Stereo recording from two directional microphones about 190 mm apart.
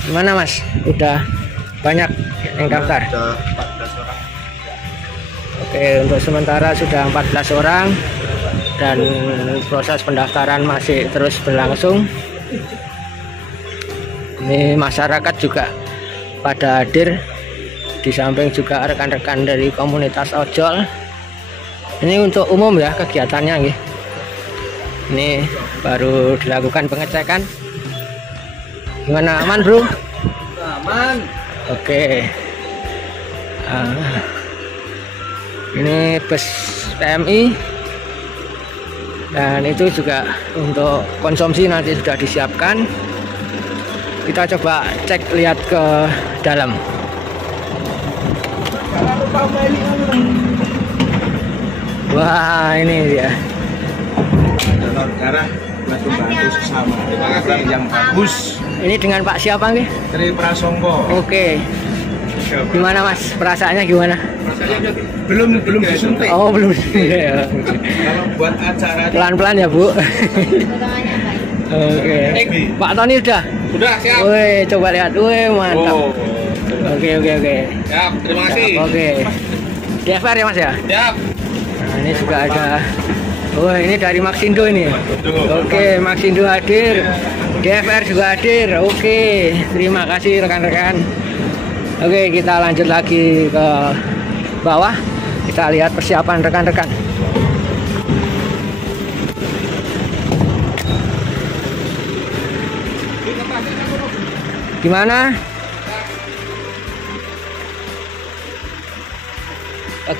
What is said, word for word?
Gimana Mas? Udah banyak yang daftar? Sudah empat belas orang. Oke, untuk sementara sudah empat belas orang dan proses pendaftaran masih terus berlangsung. Ini masyarakat juga pada hadir, di samping juga rekan-rekan dari komunitas ojol. Ini untuk umum ya kegiatannya nih. Ini baru dilakukan pengecekan. Gimana, aman bro? Aman. Oke. Uh, ini bus P M I dan itu juga untuk konsumsi nanti sudah disiapkan. Kita coba cek lihat ke dalam. Wah, ini dia. Donor darah langsung bantu sesama. Terima kasih yang bagus. Ini dengan Pak siapa nih? Tri Prasongko. Oke. Gimana Mas? Perasaannya gimana? Perasaannya belum belum disuntik. Oh, belum. Kalau buat acara pelan-pelan ya, Bu. Oke. Pak Tony udah? Udah, siap. Woi, coba lihat. Woi, mantap. Oh. Oke, oke, oke. Siap, terima kasih. Oke. D F R ya Mas ya? Siap. Nah, ini juga ada. Oh, ini dari Maxindo ini. Oke, Maxindo hadir. D F R juga hadir. Oke, terima kasih rekan-rekan. Oke, kita lanjut lagi ke bawah. Kita lihat persiapan rekan-rekan. Gimana?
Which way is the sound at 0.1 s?
10° right (ahead or behind).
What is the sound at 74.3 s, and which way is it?
Speech, 10° right (ahead or behind).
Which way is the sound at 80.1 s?
25° right (ahead or behind).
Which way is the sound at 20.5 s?
5° right (ahead or behind).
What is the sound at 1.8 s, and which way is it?
Speech, 5° right (ahead or behind).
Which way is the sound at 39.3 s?
15° right (ahead or behind).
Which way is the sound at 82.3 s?
15° right (ahead or behind).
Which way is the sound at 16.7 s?
15° right (ahead or behind).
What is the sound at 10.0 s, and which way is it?
Speech, 15° left (ahead or behind).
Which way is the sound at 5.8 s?
5° right (ahead or behind).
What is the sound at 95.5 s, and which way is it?
Speech, 10° right (ahead or behind).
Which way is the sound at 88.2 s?
Centre (ahead or behind).